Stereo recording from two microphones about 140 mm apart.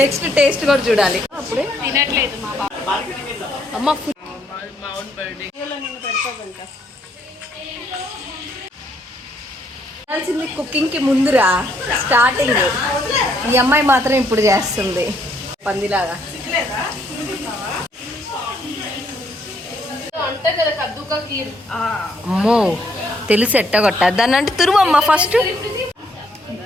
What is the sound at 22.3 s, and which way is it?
A woman's voice, 5° right (ahead or behind).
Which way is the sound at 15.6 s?
10° right (ahead or behind).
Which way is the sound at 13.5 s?
15° right (ahead or behind).